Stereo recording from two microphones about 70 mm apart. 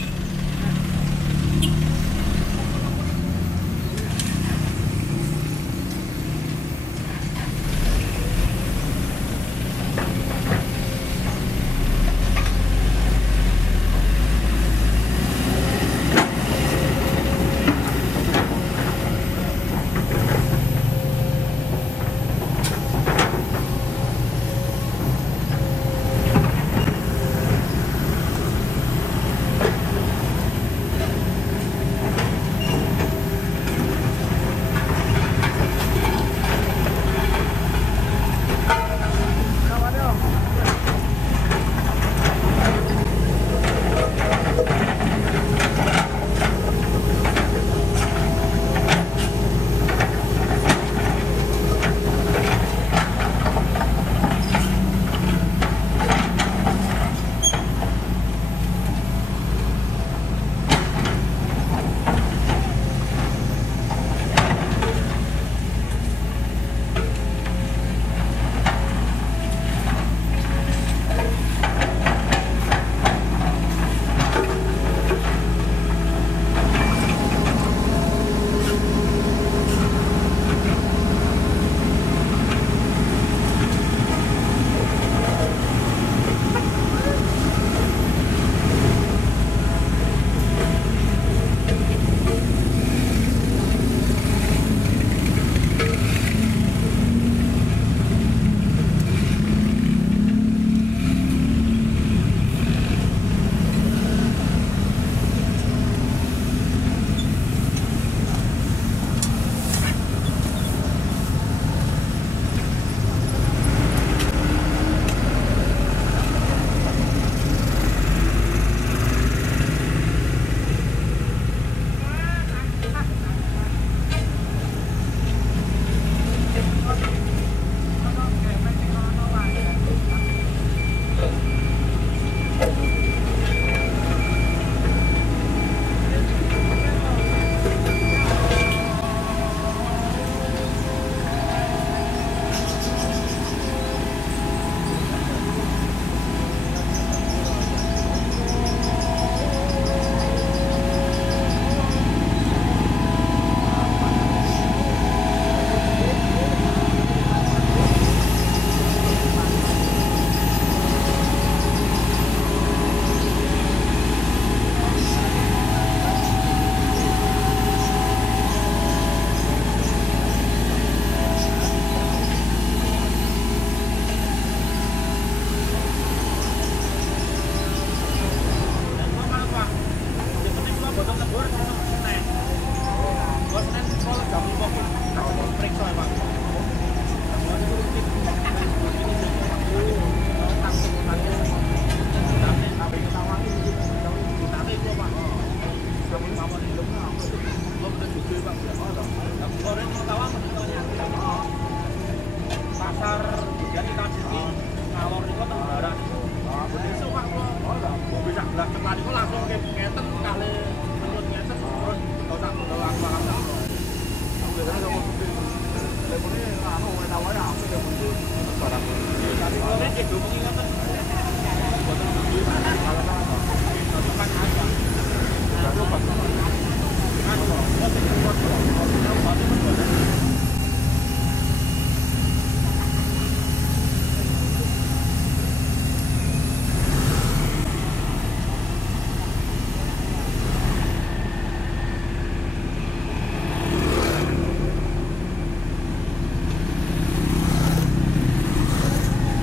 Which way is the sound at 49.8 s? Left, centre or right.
Centre.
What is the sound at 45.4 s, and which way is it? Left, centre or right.
Sewing machine, centre.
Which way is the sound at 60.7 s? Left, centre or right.
Centre.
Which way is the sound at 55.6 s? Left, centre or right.
Centre.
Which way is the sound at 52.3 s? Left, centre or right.
Centre.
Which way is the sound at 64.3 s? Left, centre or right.
Centre.